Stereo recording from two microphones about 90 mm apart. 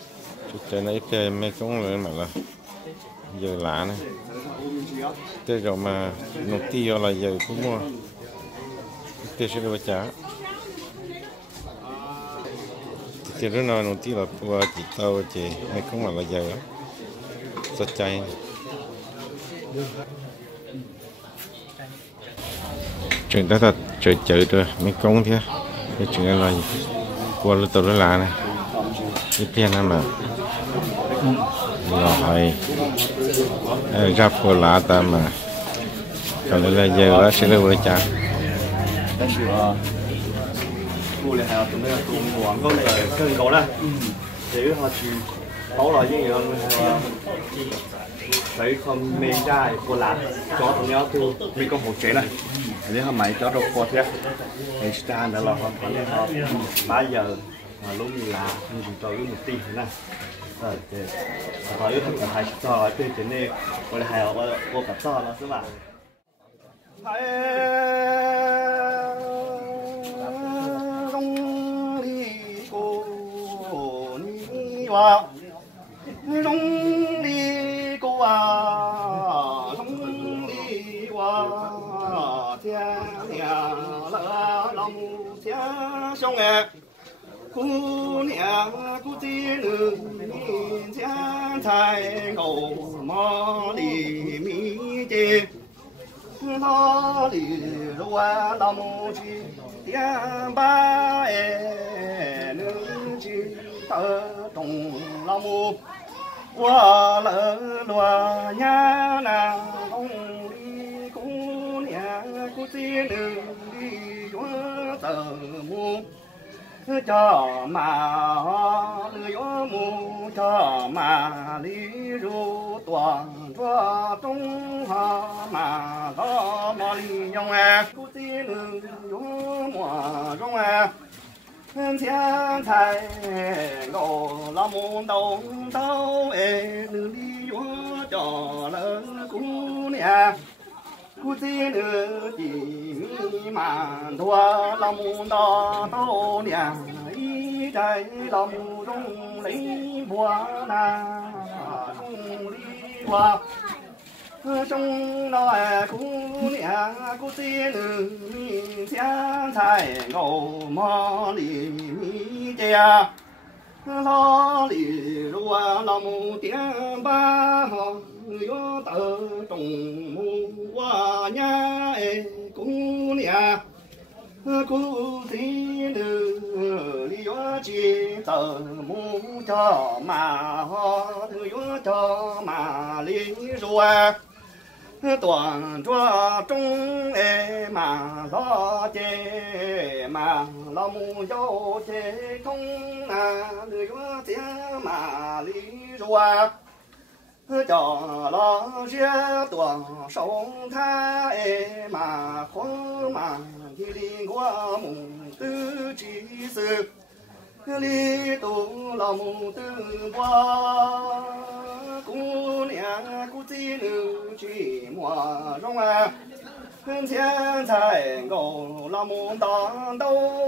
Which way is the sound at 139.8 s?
25° right (ahead or behind).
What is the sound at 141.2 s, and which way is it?
Speech, 20° right (ahead or behind).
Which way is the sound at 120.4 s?
25° right (ahead or behind).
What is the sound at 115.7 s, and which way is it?
Speech, 15° right (ahead or behind).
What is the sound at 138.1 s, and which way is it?
Mantra, 40° right (ahead or behind).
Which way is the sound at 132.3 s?
25° right (ahead or behind).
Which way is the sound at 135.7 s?
40° right (ahead or behind).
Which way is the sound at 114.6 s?
15° right (ahead or behind).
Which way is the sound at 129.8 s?
25° right (ahead or behind).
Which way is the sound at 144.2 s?
25° right (ahead or behind).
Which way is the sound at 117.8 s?
15° right (ahead or behind).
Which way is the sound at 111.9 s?
10° right (ahead or behind).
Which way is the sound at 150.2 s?
20° right (ahead or behind).